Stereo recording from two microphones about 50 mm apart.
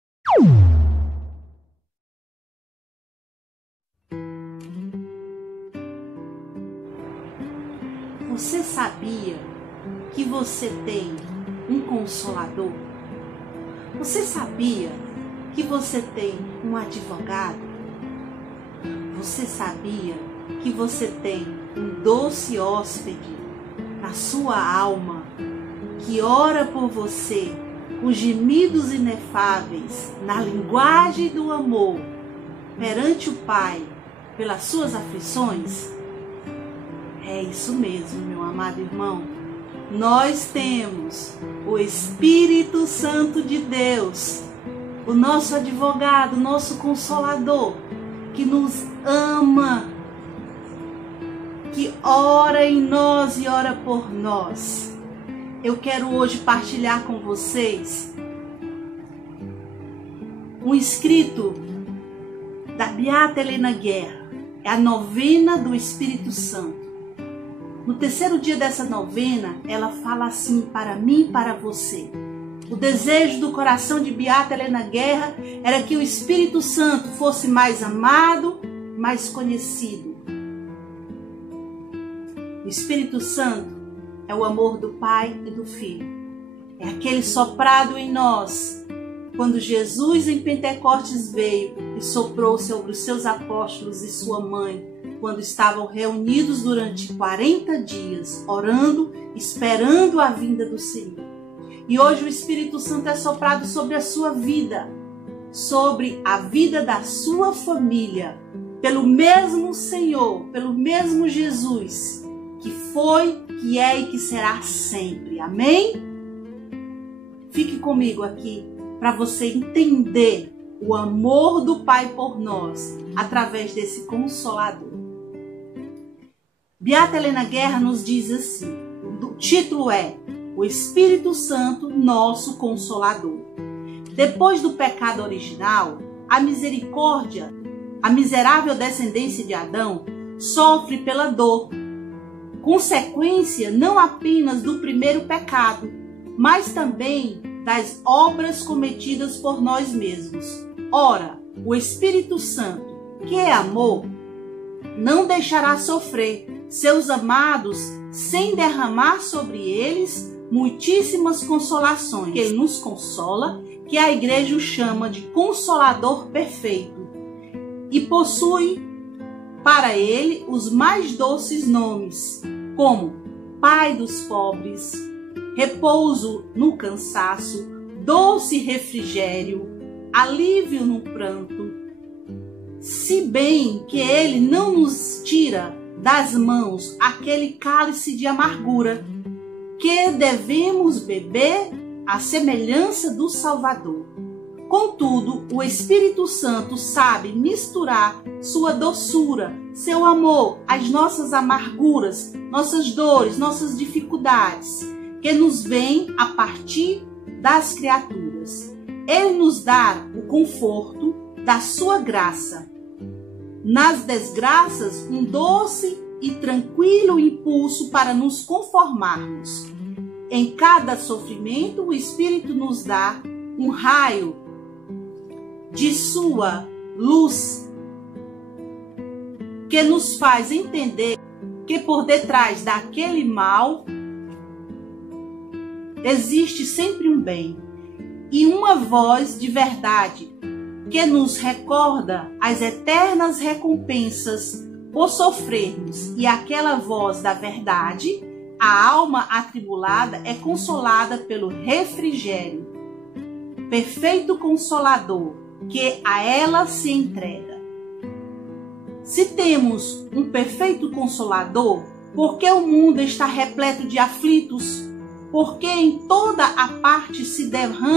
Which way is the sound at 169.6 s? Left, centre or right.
Left.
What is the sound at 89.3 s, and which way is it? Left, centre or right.
Speech, centre.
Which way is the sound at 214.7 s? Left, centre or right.
Centre.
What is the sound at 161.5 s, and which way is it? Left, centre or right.
Speech, left.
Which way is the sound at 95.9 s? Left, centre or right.
Centre.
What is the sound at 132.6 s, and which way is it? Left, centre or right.
Music, centre.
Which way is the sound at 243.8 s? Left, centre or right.
Left.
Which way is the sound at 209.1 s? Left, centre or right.
Left.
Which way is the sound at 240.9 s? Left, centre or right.
Left.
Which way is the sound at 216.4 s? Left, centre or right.
Left.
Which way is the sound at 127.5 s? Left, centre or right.
Centre.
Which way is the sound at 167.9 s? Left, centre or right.
Centre.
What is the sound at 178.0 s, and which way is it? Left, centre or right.
Speech, left.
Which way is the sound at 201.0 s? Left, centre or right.
Centre.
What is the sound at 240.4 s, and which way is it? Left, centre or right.
Music, centre.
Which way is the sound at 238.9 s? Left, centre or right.
Centre.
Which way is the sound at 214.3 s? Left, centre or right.
Left.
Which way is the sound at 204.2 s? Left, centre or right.
Left.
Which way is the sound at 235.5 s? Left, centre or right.
Centre.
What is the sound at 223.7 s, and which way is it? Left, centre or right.
A woman's voice, left.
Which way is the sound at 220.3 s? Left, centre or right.
Left.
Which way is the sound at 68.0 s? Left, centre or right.
Centre.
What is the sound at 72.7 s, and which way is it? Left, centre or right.
A woman's voice, centre.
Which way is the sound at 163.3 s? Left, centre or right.
Left.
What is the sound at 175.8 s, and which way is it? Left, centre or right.
Speech, left.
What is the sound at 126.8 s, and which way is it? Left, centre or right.
Speech, centre.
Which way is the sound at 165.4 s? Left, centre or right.
Centre.